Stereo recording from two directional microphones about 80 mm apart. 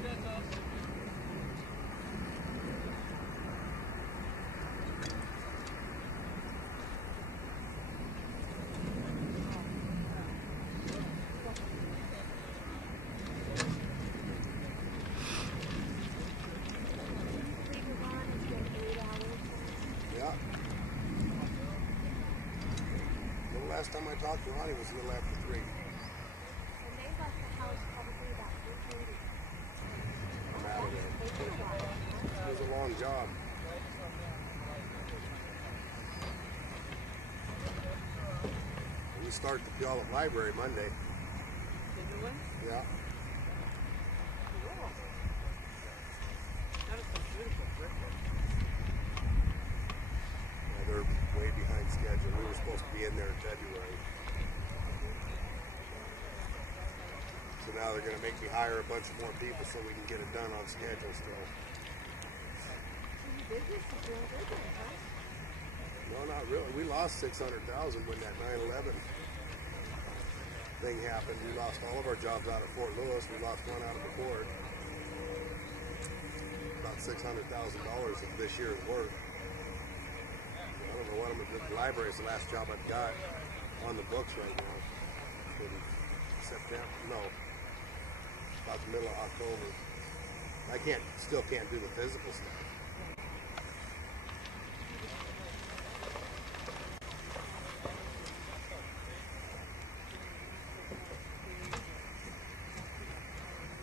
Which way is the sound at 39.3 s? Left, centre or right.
Right.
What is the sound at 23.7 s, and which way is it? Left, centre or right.
Speech, right.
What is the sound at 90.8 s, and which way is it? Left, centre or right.
Speech, right.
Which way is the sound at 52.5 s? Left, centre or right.
Right.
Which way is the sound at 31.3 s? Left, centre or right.
Centre.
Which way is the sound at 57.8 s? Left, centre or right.
Right.